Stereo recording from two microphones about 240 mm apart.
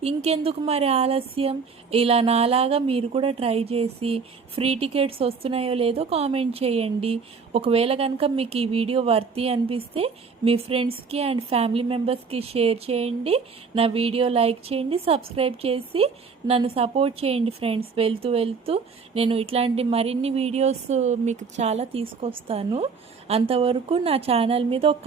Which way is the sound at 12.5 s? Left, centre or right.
Right.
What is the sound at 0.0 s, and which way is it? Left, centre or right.
A woman's voice, right.